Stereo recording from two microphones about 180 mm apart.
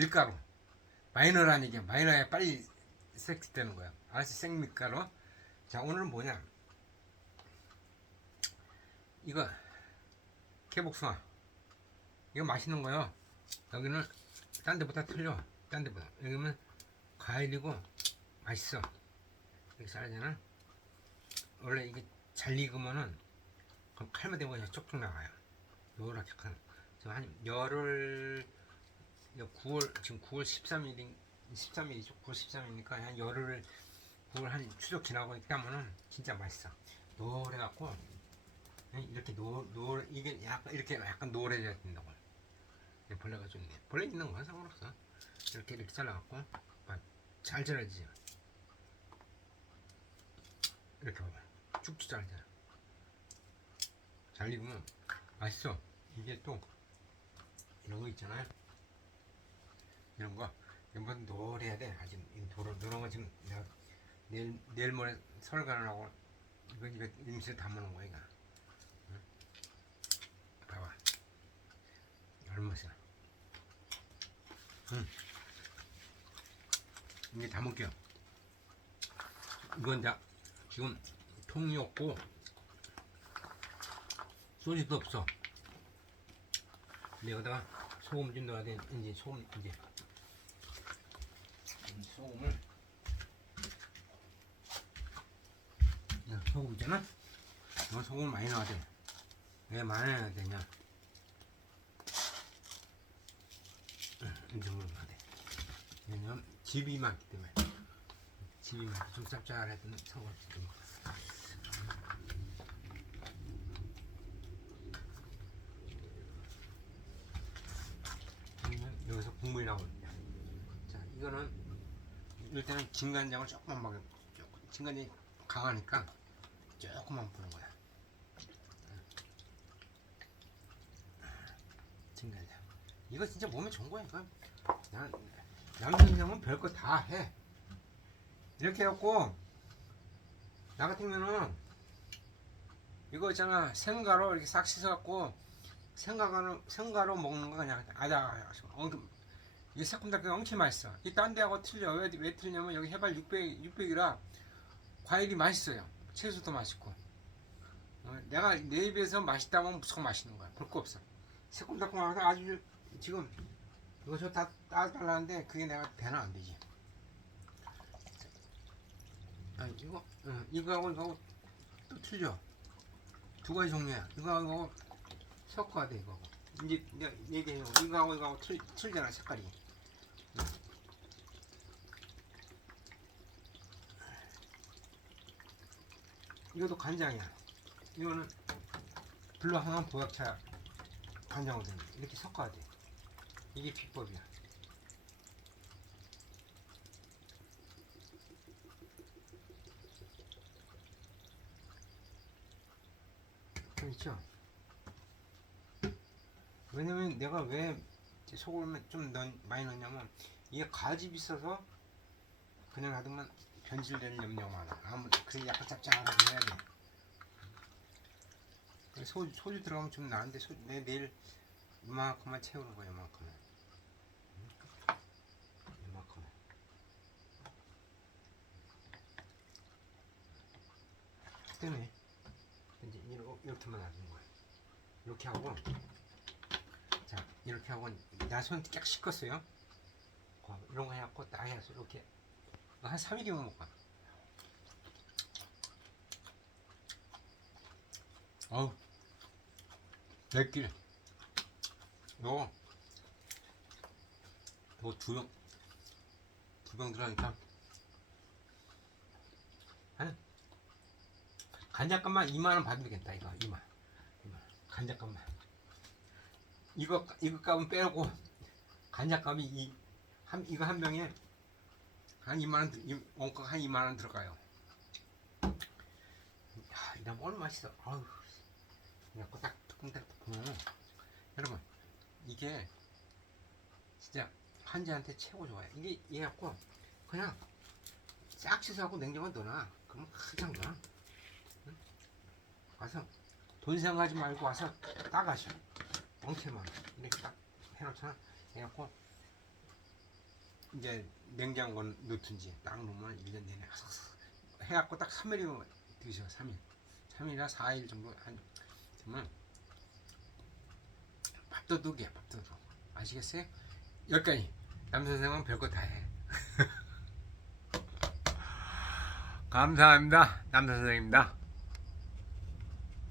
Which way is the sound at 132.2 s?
20° right (ahead or behind).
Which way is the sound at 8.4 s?
10° right (ahead or behind).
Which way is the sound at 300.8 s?
20° right (ahead or behind).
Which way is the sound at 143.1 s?
20° right (ahead or behind).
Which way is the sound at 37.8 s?
20° right (ahead or behind).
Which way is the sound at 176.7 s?
25° right (ahead or behind).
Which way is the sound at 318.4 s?
15° right (ahead or behind).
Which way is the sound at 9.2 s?
15° right (ahead or behind).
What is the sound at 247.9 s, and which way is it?
Tick-tock, 20° right (ahead or behind).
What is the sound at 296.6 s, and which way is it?
Speech, centre (ahead or behind).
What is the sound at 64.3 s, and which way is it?
Speech, 15° right (ahead or behind).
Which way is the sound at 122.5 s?
20° right (ahead or behind).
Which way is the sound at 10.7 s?
15° right (ahead or behind).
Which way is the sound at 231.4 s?
15° right (ahead or behind).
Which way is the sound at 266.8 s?
20° right (ahead or behind).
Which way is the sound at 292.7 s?
20° right (ahead or behind).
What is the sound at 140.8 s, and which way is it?
Speech, 20° right (ahead or behind).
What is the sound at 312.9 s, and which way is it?
A man's voice, 20° right (ahead or behind).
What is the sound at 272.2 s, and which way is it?
Speech, 20° right (ahead or behind).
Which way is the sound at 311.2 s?
25° right (ahead or behind).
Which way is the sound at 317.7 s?
5° right (ahead or behind).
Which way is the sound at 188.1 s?
20° right (ahead or behind).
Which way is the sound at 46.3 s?
5° right (ahead or behind).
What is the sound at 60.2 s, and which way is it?
Speech, 20° right (ahead or behind).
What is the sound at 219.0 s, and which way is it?
Speech, 20° right (ahead or behind).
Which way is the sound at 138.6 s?
20° right (ahead or behind).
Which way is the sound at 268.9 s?
20° right (ahead or behind).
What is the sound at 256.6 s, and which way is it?
Speech, 20° right (ahead or behind).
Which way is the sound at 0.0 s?
15° right (ahead or behind).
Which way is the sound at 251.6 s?
20° right (ahead or behind).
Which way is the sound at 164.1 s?
20° right (ahead or behind).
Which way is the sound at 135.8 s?
20° right (ahead or behind).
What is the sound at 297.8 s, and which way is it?
Speech, 20° right (ahead or behind).